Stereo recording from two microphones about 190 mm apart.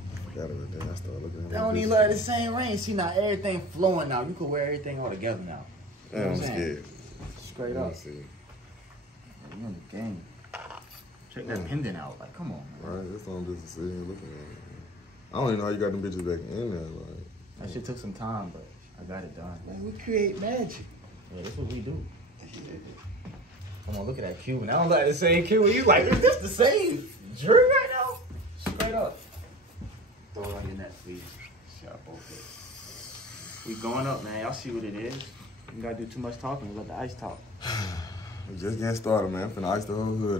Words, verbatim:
Gotta go there. I started looking. They don't even look at the same range. See now, everything flowing now. You can wear everything all together now. You know I'm scared. Straight up. See. You're in the game. Check that pendant out. Like, come on, man. Right, that's all I'm just sitting here looking at it. I don't even know how you got them bitches back in there. Like, that shit took some time, but I got it done. Man, we create magic. Yeah, that's what we do. Come on, look at that Cuban. I don't like the same Cuban. You like, is this the same jewelry right now? Straight up. Throw it on your neck, please. Shut up, okay. We going up, man. Y'all see what it is. You gotta do too much talking. Let the ice talk. We're just getting started, man. I'm finna ice the whole hood.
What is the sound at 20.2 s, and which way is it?
Speech, 50° right (ahead or behind).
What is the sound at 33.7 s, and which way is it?
Speech, 5° left (ahead or behind).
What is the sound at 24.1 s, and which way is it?
Speech, 50° right (ahead or behind).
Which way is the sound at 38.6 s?
15° left (ahead or behind).